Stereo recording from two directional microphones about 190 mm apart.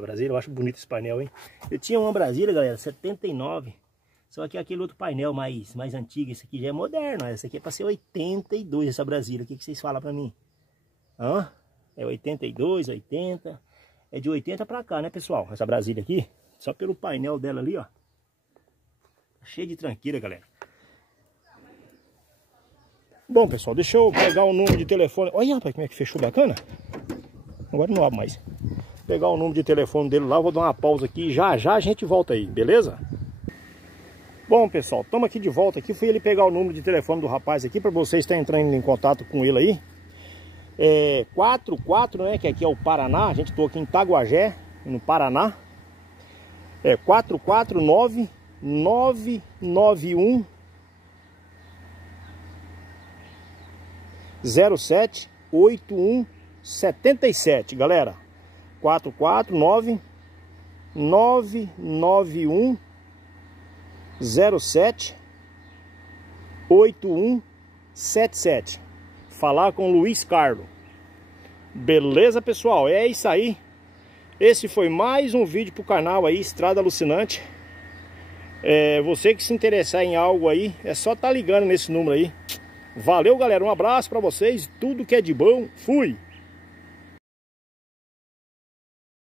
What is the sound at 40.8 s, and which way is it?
Speech, 20° right (ahead or behind).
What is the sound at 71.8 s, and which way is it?
Speech, 5° right (ahead or behind).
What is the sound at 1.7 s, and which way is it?
Speech, 15° right (ahead or behind).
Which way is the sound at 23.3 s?
25° right (ahead or behind).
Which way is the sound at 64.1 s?
20° right (ahead or behind).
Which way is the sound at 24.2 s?
45° right (ahead or behind).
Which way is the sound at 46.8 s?
15° right (ahead or behind).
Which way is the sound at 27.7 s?
40° right (ahead or behind).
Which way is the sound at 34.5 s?
10° right (ahead or behind).